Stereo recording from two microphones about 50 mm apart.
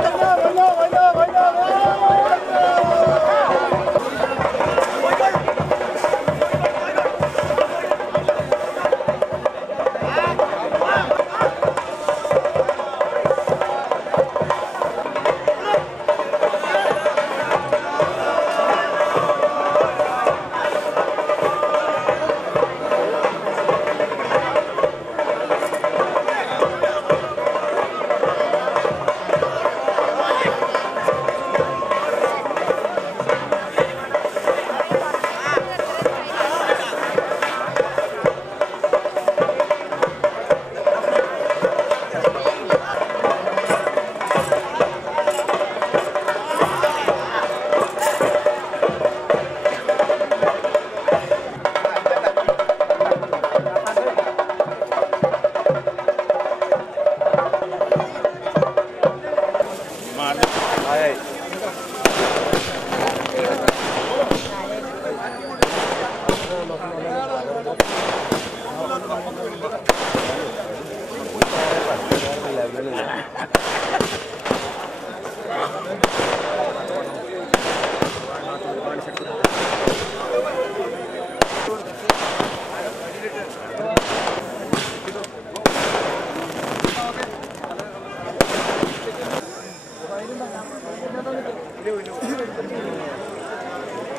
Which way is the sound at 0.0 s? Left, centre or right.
Centre.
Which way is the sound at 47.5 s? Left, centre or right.
Centre.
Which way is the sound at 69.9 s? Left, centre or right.
Centre.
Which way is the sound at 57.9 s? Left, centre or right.
Centre.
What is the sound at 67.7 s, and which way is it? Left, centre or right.
Fireworks, centre.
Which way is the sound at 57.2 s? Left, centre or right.
Left.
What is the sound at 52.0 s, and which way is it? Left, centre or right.
Music, left.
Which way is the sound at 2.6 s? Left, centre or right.
Centre.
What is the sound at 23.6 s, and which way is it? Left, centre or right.
Music, centre.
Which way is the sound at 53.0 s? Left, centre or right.
Centre.